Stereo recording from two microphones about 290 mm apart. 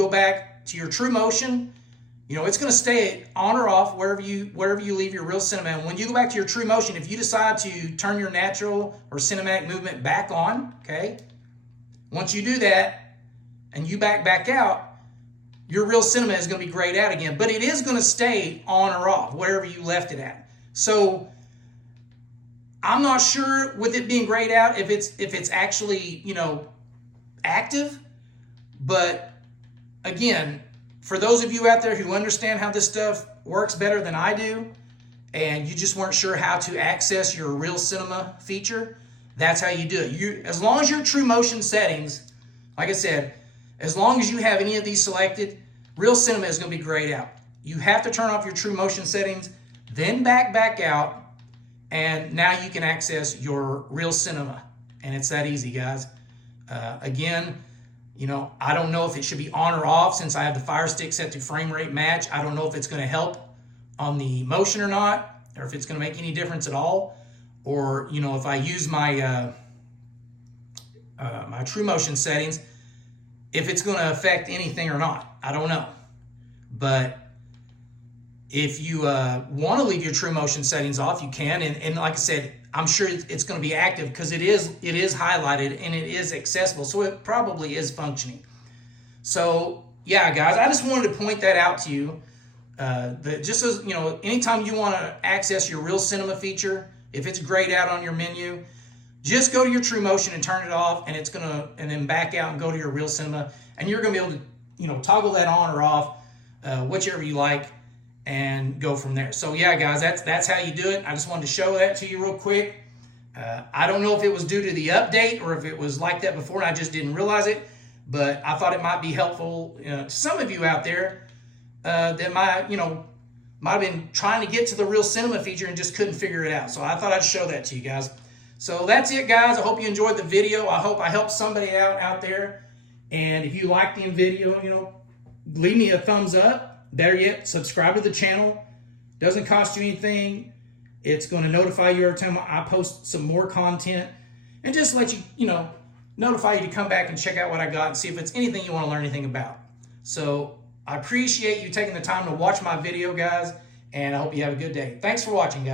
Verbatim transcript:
Go back to your TrueMotion. You know, it's going to stay on or off wherever you wherever you leave your real cinema. And when you go back to your TrueMotion, if you decide to turn your natural or cinematic movement back on, okay, once you do that and you back back out, your real cinema is going to be grayed out again. But it is going to stay on or off wherever you left it at. So I'm not sure with it being grayed out if it's if it's actually, you know, active. But again, for those of you out there who understand how this stuff works better than I do, and you just weren't sure how to access your real cinema feature, that's how you do it. You, as long as your TrueMotion settings, like I said, as long as you have any of these selected, real cinema is going to be grayed out. You have to turn off your TrueMotion settings, then back back out, and now you can access your real cinema. And it's that easy, guys. Uh, again, you know, I don't know if it should be on or off since I have the Fire Stick set to frame rate match. I don't know if it's going to help on the motion or not, or if it's going to make any difference at all. Or, you know, if I use my, uh, uh, my TrueMotion settings, if it's going to affect anything or not. I don't know. But if you uh, want to leave your TrueMotion settings off, you can. And, and like I said, I'm sure it's going to be active because it is it is highlighted and it is accessible. So it probably is functioning. So yeah, guys, I just wanted to point that out to you. Uh, that just as, you know, anytime you want to access your real cinema feature, if it's grayed out on your menu, just go to your TrueMotion and turn it off, and it's going to, and then back out and go to your real cinema, and you're going to be able to, you know, toggle that on or off, uh, whichever you like, and go from there. So yeah, guys, that's that's how you do it. I just wanted to show that to you real quick. Uh, I don't know if it was due to the update or if it was like that before and I just didn't realize it, but I thought it might be helpful uh, to some of you out there uh, that might, you know, might have been trying to get to the real cinema feature and just couldn't figure it out. So I thought I'd show that to you guys. So that's it, guys. I hope you enjoyed the video. I hope I helped somebody out out there. And if you liked the video, you know, leave me a thumbs up. Better yet, subscribe to the channel. Doesn't cost you anything. It's going to notify you every time I post some more content, and just let you, you know, notify you to come back and check out what I got and see if it's anything you want to learn anything about. So I appreciate you taking the time to watch my video, guys, and I hope you have a good day. Thanks for watching, guys.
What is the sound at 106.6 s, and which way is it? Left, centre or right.
A man's voice, centre.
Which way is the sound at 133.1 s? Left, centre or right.
Left.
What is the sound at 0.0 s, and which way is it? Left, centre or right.
Speech, centre.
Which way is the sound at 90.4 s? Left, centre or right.
Centre.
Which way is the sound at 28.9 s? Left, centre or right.
Centre.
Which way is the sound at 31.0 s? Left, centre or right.
Centre.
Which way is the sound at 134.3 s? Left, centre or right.
Left.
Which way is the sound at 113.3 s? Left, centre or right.
Centre.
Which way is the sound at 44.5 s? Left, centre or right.
Centre.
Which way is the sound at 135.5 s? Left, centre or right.
Left.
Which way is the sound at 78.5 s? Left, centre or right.
Centre.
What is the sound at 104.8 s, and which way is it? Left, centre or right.
Speech, centre.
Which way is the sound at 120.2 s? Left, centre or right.
Centre.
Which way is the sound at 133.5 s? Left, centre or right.
Left.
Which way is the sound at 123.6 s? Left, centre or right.
Centre.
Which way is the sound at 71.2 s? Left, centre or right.
Centre.